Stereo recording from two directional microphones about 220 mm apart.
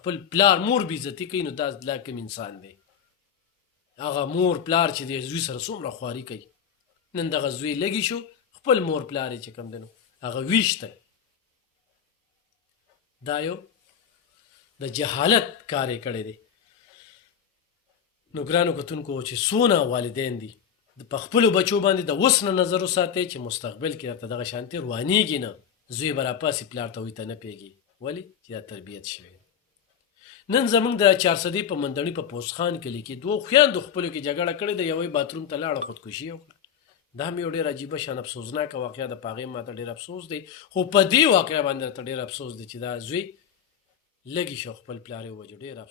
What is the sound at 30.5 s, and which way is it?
A man's voice, 20° left (ahead or behind).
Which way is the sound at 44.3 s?
25° left (ahead or behind).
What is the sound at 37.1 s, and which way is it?
A man's voice, 20° left (ahead or behind).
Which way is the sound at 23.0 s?
20° left (ahead or behind).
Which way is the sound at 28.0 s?
25° left (ahead or behind).